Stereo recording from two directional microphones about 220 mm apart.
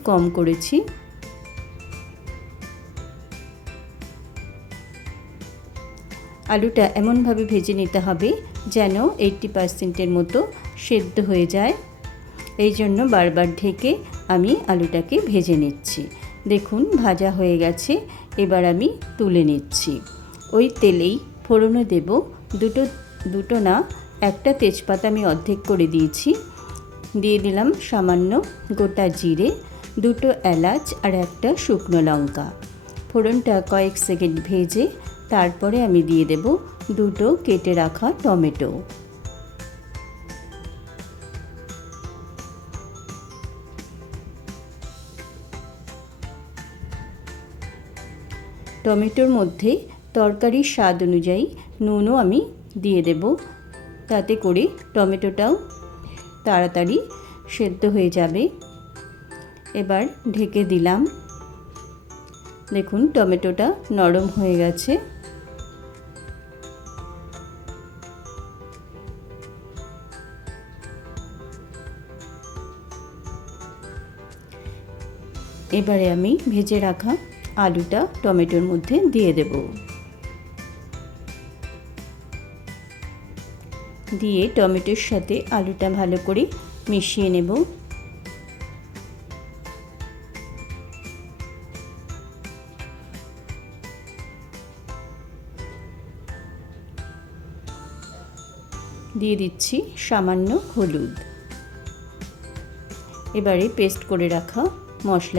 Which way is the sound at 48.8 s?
35° left (ahead or behind).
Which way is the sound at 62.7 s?
35° left (ahead or behind).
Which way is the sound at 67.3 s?
Centre (ahead or behind).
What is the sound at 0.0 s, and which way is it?
Speech, 35° left (ahead or behind).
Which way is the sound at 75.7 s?
35° left (ahead or behind).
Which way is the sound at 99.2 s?
35° left (ahead or behind).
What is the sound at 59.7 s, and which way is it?
A woman's voice, 35° left (ahead or behind).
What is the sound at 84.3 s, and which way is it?
A woman's voice, 35° left (ahead or behind).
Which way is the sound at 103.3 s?
35° left (ahead or behind).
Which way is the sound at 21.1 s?
35° left (ahead or behind).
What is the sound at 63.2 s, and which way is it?
Speech, 35° left (ahead or behind).